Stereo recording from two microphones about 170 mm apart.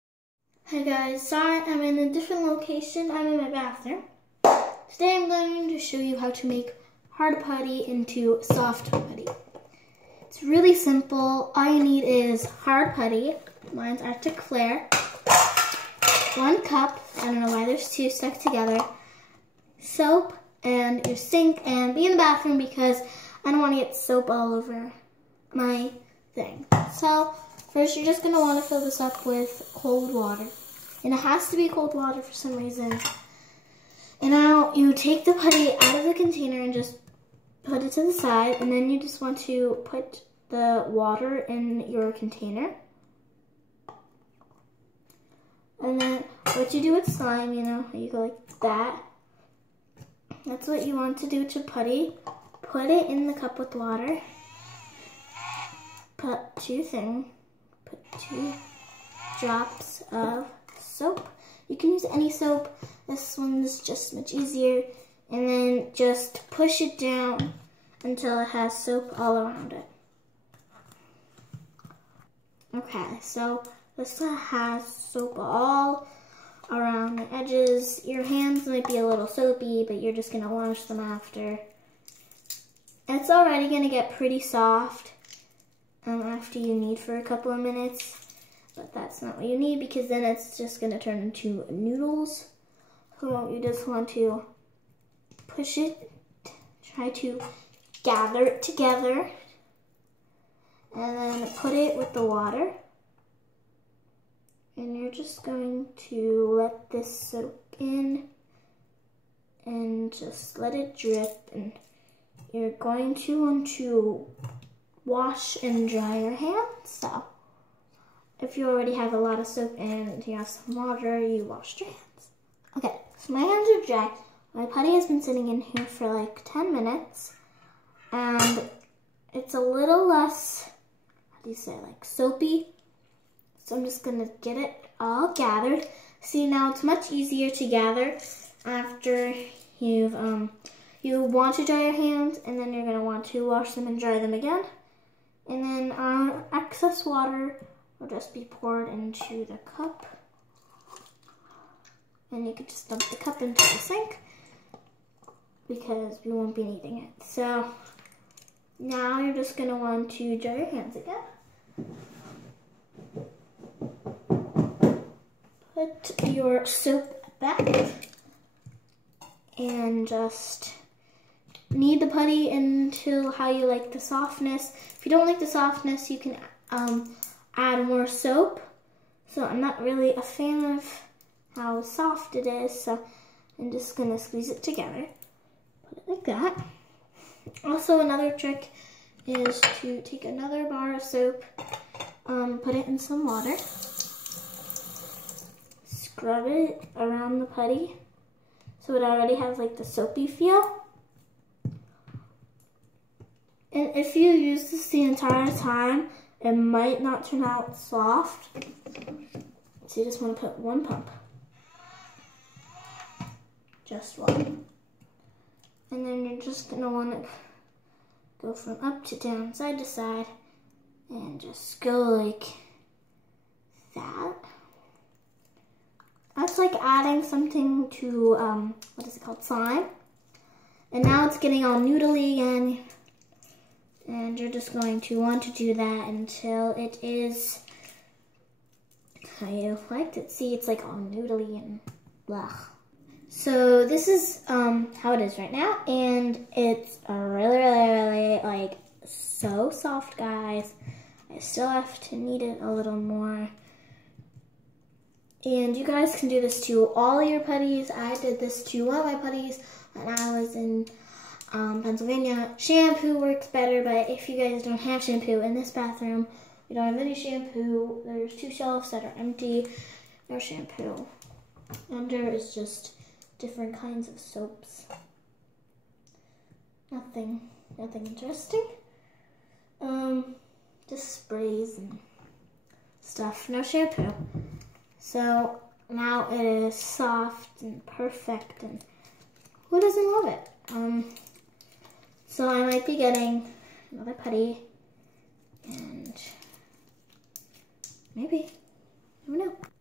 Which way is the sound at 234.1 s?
5° left (ahead or behind).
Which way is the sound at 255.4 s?
10° right (ahead or behind).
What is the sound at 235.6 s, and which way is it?
A woman's voice, 5° left (ahead or behind).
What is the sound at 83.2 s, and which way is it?
Speech, 10° left (ahead or behind).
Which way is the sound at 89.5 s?
10° left (ahead or behind).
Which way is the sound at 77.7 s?
15° right (ahead or behind).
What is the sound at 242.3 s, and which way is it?
A woman's voice, 25° right (ahead or behind).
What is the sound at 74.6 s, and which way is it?
Speech, 10° left (ahead or behind).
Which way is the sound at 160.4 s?
10° right (ahead or behind).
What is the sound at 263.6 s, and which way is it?
A woman's voice, 15° right (ahead or behind).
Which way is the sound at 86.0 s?
10° left (ahead or behind).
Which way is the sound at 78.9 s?
10° left (ahead or behind).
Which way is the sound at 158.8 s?
10° left (ahead or behind).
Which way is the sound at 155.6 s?
15° left (ahead or behind).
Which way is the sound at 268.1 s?
10° right (ahead or behind).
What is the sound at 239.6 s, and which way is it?
Speech, 5° left (ahead or behind).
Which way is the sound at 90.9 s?
15° right (ahead or behind).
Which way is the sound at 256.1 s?
10° left (ahead or behind).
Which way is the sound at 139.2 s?
10° right (ahead or behind).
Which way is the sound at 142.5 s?
10° left (ahead or behind).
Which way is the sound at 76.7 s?
10° left (ahead or behind).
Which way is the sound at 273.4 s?
Centre (ahead or behind).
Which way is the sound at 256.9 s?
15° right (ahead or behind).